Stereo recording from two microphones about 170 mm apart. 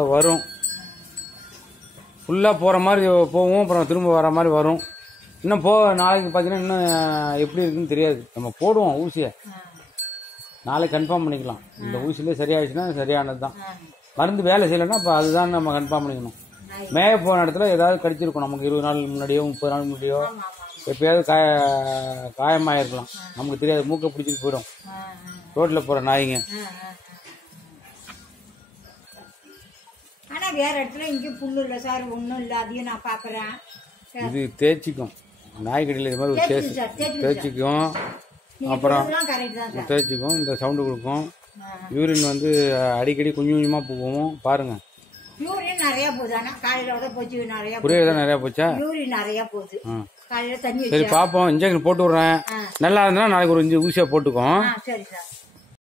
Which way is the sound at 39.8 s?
10° left (ahead or behind).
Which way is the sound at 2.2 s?
5° left (ahead or behind).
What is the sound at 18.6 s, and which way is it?
Speech, 15° left (ahead or behind).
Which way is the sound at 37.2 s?
10° left (ahead or behind).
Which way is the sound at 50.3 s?
60° left (ahead or behind).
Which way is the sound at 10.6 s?
15° left (ahead or behind).